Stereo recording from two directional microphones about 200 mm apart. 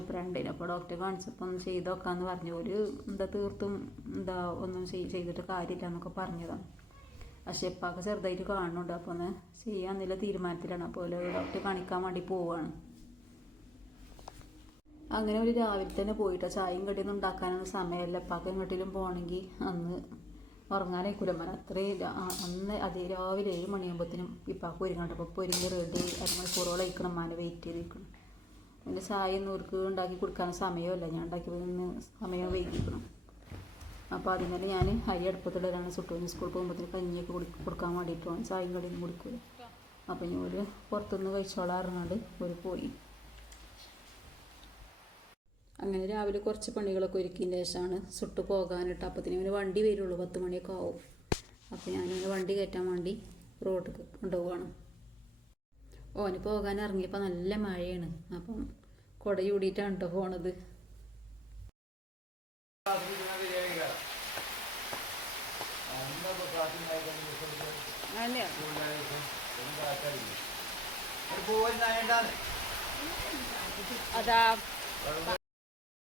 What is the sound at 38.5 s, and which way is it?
Speech, 20° left (ahead or behind).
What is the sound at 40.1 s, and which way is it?
Speech, 15° left (ahead or behind).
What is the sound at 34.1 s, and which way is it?
Speech, 15° left (ahead or behind).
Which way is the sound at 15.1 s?
20° left (ahead or behind).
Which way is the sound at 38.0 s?
20° left (ahead or behind).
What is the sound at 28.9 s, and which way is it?
Speech, 15° left (ahead or behind).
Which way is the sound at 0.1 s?
10° left (ahead or behind).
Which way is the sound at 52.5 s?
Centre (ahead or behind).